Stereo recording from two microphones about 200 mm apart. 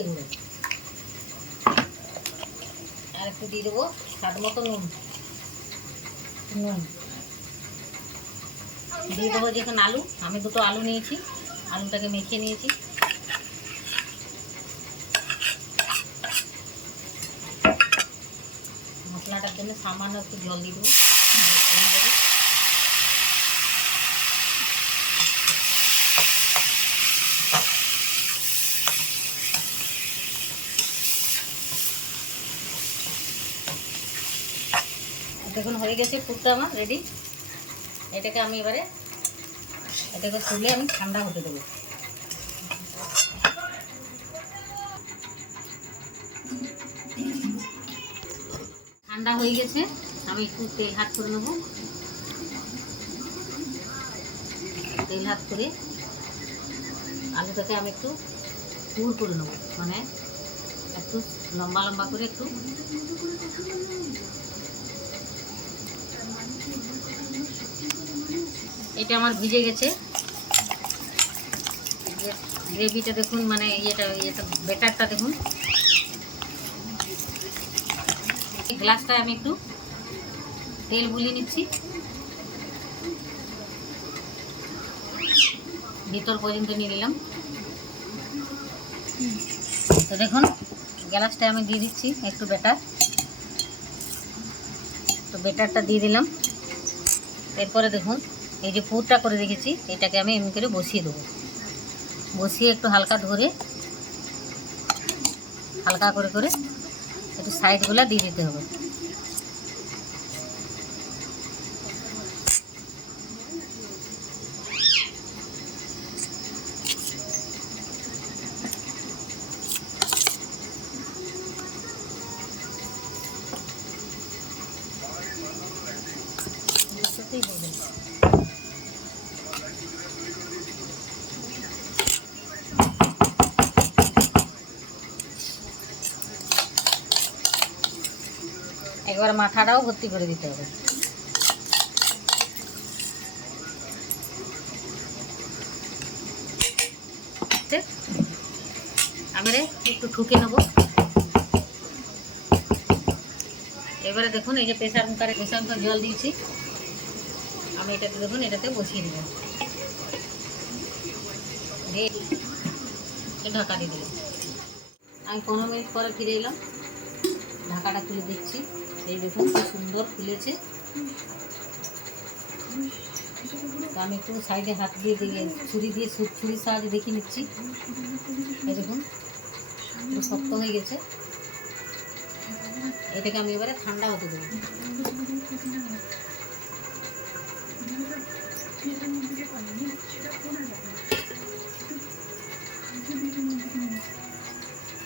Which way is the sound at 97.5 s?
5° left (ahead or behind).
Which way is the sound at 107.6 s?
15° left (ahead or behind).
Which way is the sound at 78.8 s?
25° left (ahead or behind).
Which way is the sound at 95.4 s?
10° left (ahead or behind).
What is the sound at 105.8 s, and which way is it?
Speech, 20° left (ahead or behind).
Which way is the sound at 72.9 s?
15° left (ahead or behind).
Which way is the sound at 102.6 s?
20° left (ahead or behind).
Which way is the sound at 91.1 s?
15° left (ahead or behind).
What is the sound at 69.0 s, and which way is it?
A woman's voice, 15° left (ahead or behind).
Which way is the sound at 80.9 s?
25° left (ahead or behind).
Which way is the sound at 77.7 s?
5° left (ahead or behind).